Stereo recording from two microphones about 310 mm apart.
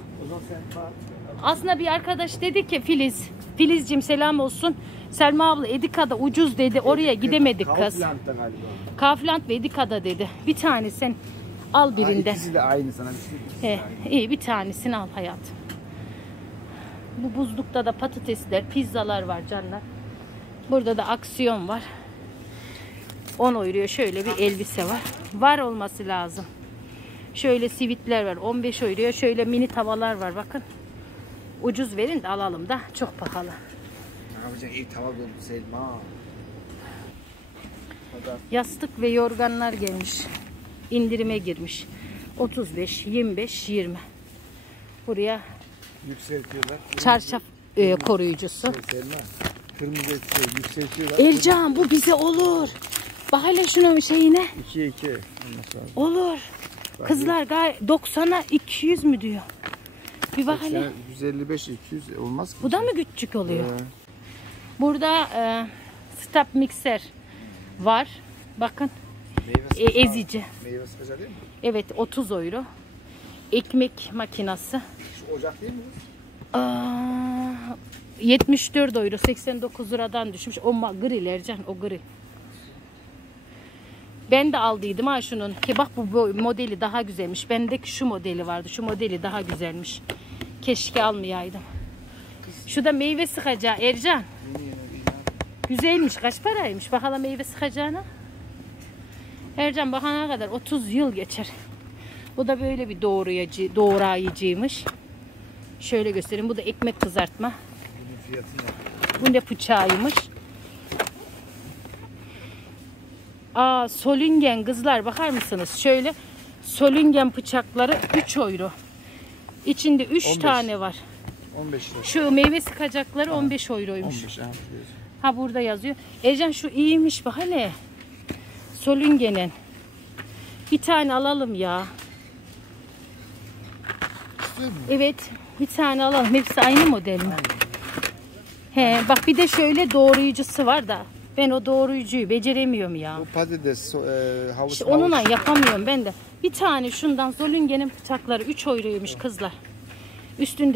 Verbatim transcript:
Aslında bir arkadaş dedi ki Filiz, Filizcim selam olsun. Selma abla Edika'da ucuz dedi. Oraya gidemedik kız. Kaufland'da galiba. Kaufland ve Edika'da dedi. Bir tane sen al birinden. Ha, ikisi de aynı sana. He, aynı. İyi bir tanesini al hayatım. Bu buzlukta da patatesler, pizzalar var canlar. Burada da aksiyon var. on euroya şöyle bir elbise var. Var olması lazım. Şöyle sivitler var. on beş euroya şöyle mini tavalar var. Bakın. Ucuz verin de alalım da. Çok pahalı. Ne yapacak? İyi tava dolu Selma. Yastık ve yorganlar gelmiş. İndirime girmiş. otuz beş, yirmi beş, yirmi. Buraya yükseltiyorlar. Çarşaf e, koruyucusu. Selma. Kırmızı şey, yükseltiyorlar. Ercan bu bize olur. Bak hele şunun şeyine. ikiye iki. Olur. Kızlar gayet doksana iki yüz mü diyor. Bir bak hele. yüz elli beş iki yüz olmaz ki. Bu da mı küçük oluyor? Evet. Burada e, stop mikser var. Bakın. E, ezici. Meyve sıkacağı değil mi? Evet otuz euro. Ekmek makinası. Şu ocak değil mi? Aa, yetmiş dört euro. seksen dokuz liradan düşmüş. O grill Ercan. O grill. Ben de aldıydım ha şunun. Ki bak bu modeli daha güzelmiş. Bendeki şu modeli vardı. Şu modeli daha güzelmiş. Keşke almayaydım. Şu da meyve sıkacağı Ercan. Güzelmiş. Kaç paraymış? Bakalım meyve sıkacağına. Ercan bakana kadar otuz yıl geçer. Bu da böyle bir doğrayıcı, doğrayıcıymış. Şöyle göstereyim. Bu da ekmek kızartma. Bu ne bıçağıymış. Aa, Solingen kızlar bakar mısınız? Şöyle Solingen bıçakları üç euro. İçinde üç tane var. on beş lira. Şu meyve sıkacakları ha. on beş euroymuş. on beş, ha, ha burada yazıyor. Ercan şu iyiymiş bak hele. Solingen'in. Bir tane alalım ya. Evet, bir tane alalım. Hepsi aynı model mi? He, bak bir de şöyle doğrayıcısı var da. Ben o doğrayıcıyı beceremiyorum ya. Bu patates, e, havuç, işte onunla havuç. Yapamıyorum ben de. Bir tane şundan Solingen'in bıçakları üç euroymuş kızlar. Üstünde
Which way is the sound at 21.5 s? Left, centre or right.
Centre.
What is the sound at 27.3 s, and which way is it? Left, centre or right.
Speech, centre.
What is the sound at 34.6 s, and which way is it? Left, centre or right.
Speech, left.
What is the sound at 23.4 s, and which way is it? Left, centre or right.
Speech, centre.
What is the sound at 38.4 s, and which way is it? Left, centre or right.
Speech, centre.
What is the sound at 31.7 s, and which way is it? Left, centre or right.
Speech, centre.